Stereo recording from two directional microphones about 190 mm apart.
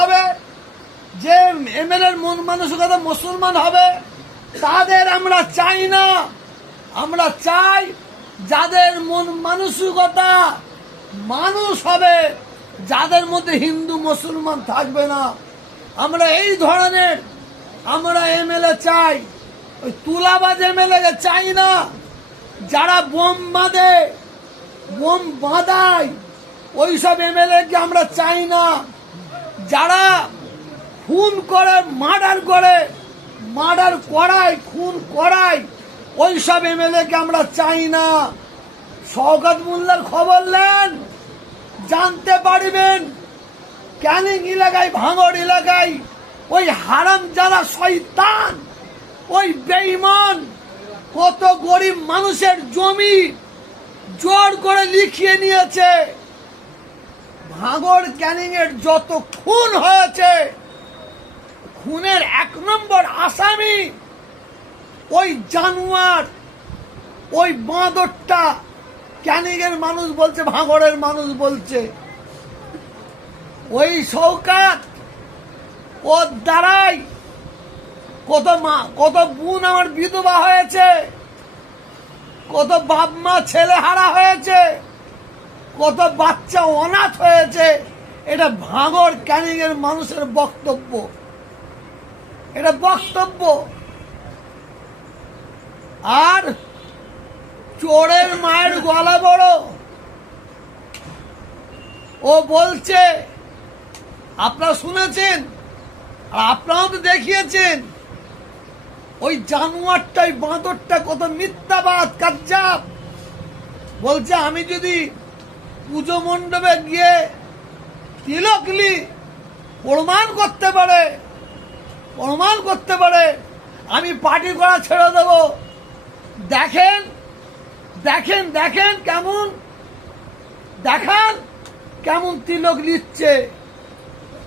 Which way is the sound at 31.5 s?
10° right (ahead or behind).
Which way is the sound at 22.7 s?
5° right (ahead or behind).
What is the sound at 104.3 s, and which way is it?
A man's voice, 5° right (ahead or behind).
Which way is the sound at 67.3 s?
10° right (ahead or behind).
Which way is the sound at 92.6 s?
10° right (ahead or behind).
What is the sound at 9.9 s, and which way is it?
A man's voice, 25° right (ahead or behind).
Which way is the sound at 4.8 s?
10° right (ahead or behind).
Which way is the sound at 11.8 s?
5° right (ahead or behind).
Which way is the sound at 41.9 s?
10° right (ahead or behind).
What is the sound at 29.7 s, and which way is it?
A man's voice, centre (ahead or behind).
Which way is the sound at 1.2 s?
5° right (ahead or behind).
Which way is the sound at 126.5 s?
10° right (ahead or behind).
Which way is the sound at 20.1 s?
5° right (ahead or behind).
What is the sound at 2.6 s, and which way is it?
A man's voice, 10° right (ahead or behind).